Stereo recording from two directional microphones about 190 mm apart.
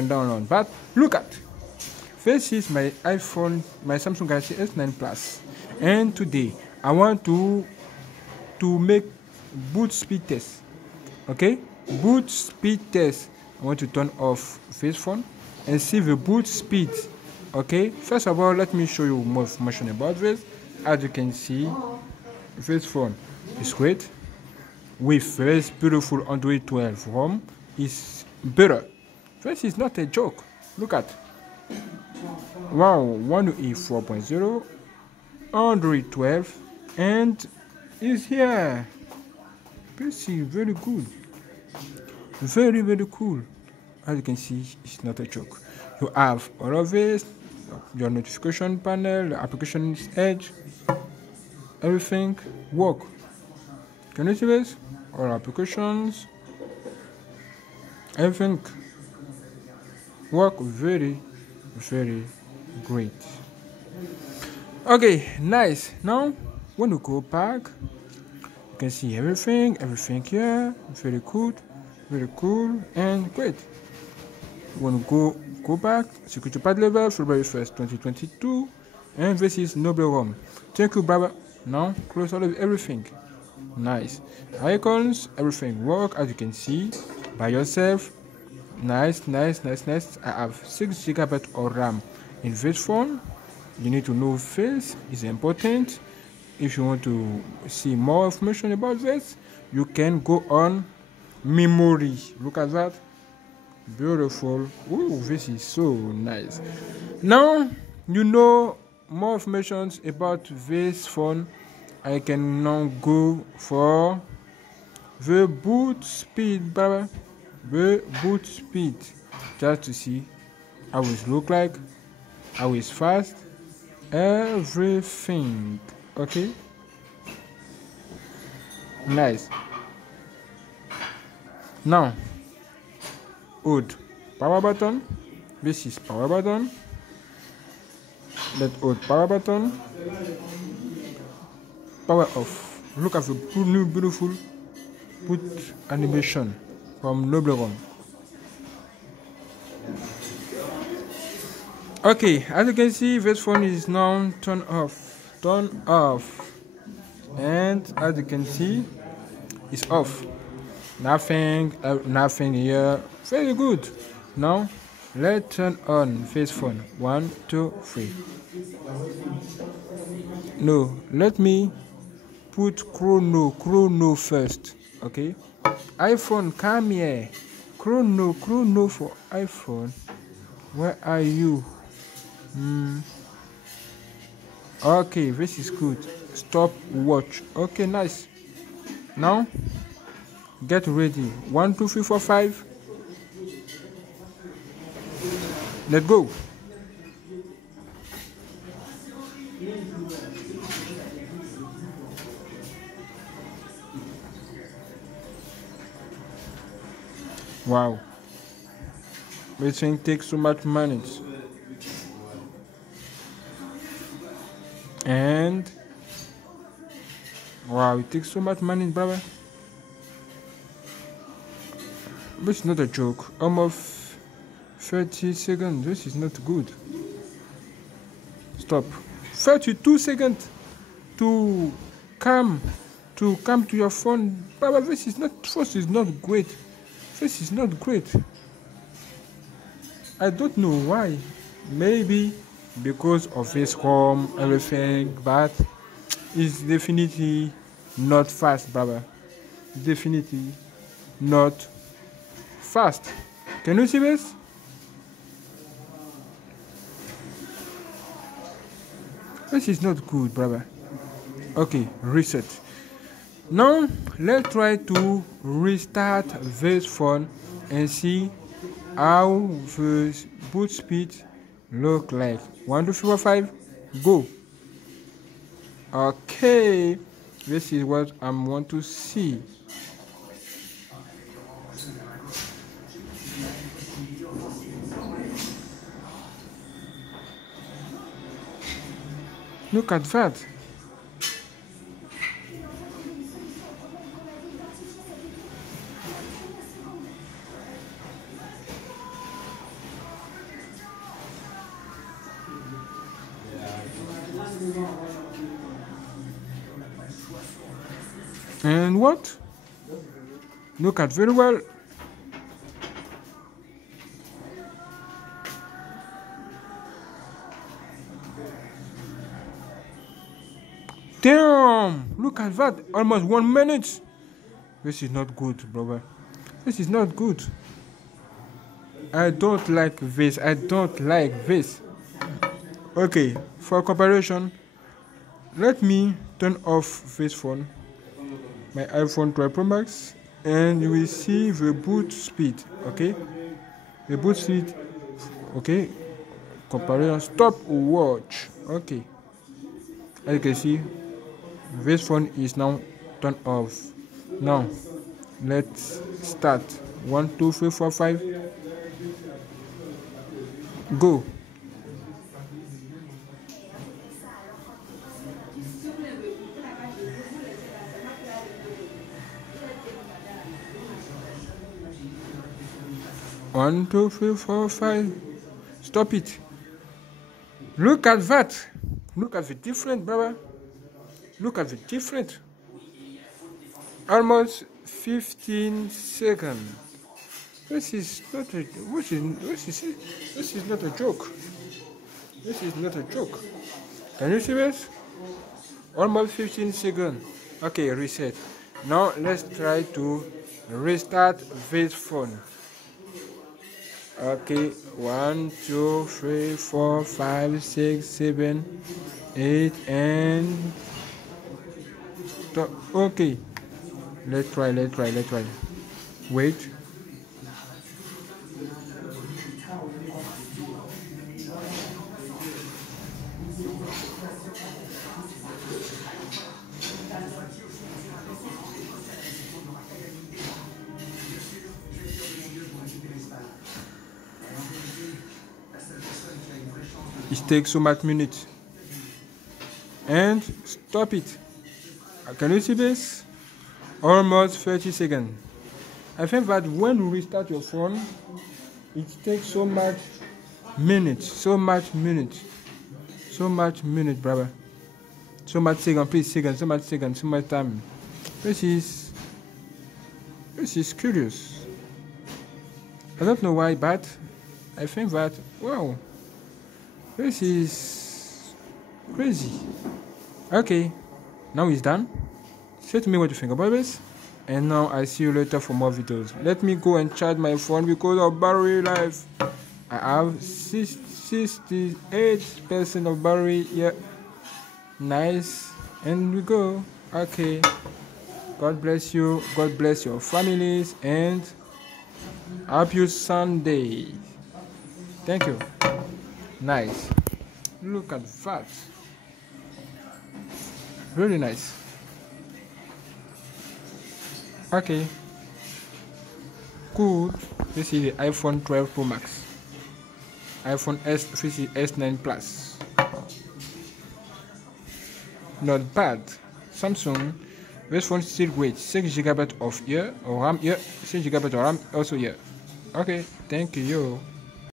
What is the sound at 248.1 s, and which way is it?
Speech, 15° left (ahead or behind).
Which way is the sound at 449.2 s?
30° right (ahead or behind).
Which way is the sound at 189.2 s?
15° left (ahead or behind).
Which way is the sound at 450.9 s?
5° right (ahead or behind).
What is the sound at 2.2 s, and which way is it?
Speech, centre (ahead or behind).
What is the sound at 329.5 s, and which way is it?
A man's voice, 5° right (ahead or behind).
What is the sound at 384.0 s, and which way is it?
Speech, 5° right (ahead or behind).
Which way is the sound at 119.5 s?
5° left (ahead or behind).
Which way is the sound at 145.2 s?
5° right (ahead or behind).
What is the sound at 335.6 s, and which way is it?
Speech, centre (ahead or behind).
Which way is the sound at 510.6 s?
5° right (ahead or behind).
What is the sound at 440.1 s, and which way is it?
A man's voice, centre (ahead or behind).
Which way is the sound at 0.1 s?
5° left (ahead or behind).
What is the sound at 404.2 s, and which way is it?
Speech, 5° right (ahead or behind).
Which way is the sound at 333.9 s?
5° left (ahead or behind).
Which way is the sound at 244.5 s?
35° left (ahead or behind).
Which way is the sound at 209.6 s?
Centre (ahead or behind).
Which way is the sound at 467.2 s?
Centre (ahead or behind).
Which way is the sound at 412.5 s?
Centre (ahead or behind).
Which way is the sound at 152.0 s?
Centre (ahead or behind).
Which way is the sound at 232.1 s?
5° left (ahead or behind).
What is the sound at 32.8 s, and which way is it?
A man's voice, 10° left (ahead or behind).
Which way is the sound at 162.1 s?
10° left (ahead or behind).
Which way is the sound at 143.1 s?
5° left (ahead or behind).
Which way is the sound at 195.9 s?
10° left (ahead or behind).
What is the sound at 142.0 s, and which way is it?
Speech, 10° left (ahead or behind).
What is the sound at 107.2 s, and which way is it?
Speech, centre (ahead or behind).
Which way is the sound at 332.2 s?
Centre (ahead or behind).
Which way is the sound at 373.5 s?
Centre (ahead or behind).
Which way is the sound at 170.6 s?
20° left (ahead or behind).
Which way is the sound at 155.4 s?
30° left (ahead or behind).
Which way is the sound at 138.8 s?
15° left (ahead or behind).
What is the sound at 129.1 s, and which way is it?
Speech, 5° left (ahead or behind).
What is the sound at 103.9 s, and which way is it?
Speech, centre (ahead or behind).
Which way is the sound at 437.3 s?
5° right (ahead or behind).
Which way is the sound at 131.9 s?
Centre (ahead or behind).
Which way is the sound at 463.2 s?
Centre (ahead or behind).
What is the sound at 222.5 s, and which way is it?
Speech, centre (ahead or behind).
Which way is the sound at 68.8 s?
5° left (ahead or behind).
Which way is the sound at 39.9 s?
5° left (ahead or behind).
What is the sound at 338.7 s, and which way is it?
Speech, centre (ahead or behind).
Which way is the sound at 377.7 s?
5° right (ahead or behind).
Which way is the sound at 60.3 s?
Centre (ahead or behind).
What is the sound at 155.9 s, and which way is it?
Speech, 15° left (ahead or behind).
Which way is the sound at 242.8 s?
Centre (ahead or behind).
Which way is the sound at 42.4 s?
5° left (ahead or behind).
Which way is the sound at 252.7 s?
10° left (ahead or behind).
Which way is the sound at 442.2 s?
5° right (ahead or behind).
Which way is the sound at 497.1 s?
40° right (ahead or behind).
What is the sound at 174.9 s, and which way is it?
A man's voice, 15° left (ahead or behind).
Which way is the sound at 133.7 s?
5° left (ahead or behind).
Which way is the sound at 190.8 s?
10° left (ahead or behind).